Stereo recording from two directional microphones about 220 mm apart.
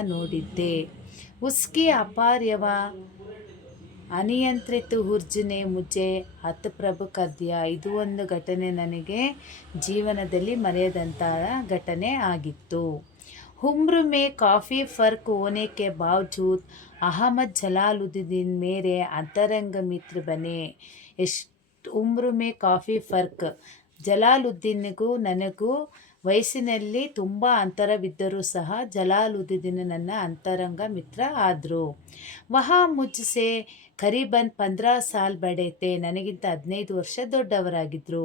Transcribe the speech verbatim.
ನೋಡಿದ್ದೆ. उसके अपार्यव ಅನಿಯಂತ್ರಿತ ಹುರ್ಜನೆ ಮುಜ್ಜೆ ಹತ್ತು ಪ್ರಭು ಕದ್ಯ. ಇದು ಒಂದು ಘಟನೆ ನನಗೆ ಜೀವನದಲ್ಲಿ ಮರೆಯದಂತಹ ಘಟನೆ ಆಗಿತ್ತು. उम्र में काफ़ी फ़र्क होने के बावजूद अहमद जलालुद्दीन मेरे अंतरंग मित्र बने. ಎಷ್ಟು ಉಮ್ರು ಮೇ ಕಾಫಿ ಫರ್ಕ್, ಜಲಾಲುದ್ದೀನ್ಗೂ ನನಗೂ ವಯಸ್ಸಿನಲ್ಲಿ ತುಂಬ ಅಂತರವಿದ್ದರೂ ಸಹ ಜಲಾಲುದ್ದೀನ್ ನನ್ನ ಅಂತರಂಗ ಮಿತ್ರ ಆದರು. ವಹಾ ಮುಜ್ಸೆ ಕರೀಬನ್ ಪಂದ್ರ ಸಾಲ್ ಬಡೆ ಥೆ, ನನಗಿಂತ ಹದಿನೈದು ವರ್ಷ ದೊಡ್ಡವರಾಗಿದ್ದರು.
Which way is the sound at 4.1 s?
35° left (ahead or behind).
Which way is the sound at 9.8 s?
30° left (ahead or behind).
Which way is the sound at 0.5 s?
35° left (ahead or behind).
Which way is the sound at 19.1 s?
35° left (ahead or behind).